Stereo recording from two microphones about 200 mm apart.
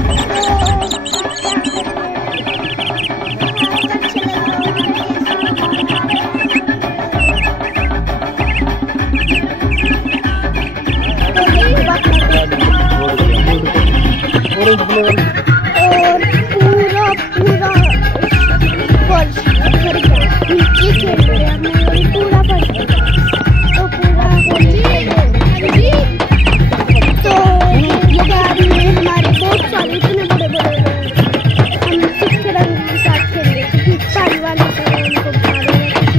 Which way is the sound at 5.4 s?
35° left (ahead or behind).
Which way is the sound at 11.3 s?
40° left (ahead or behind).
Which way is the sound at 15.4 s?
55° left (ahead or behind).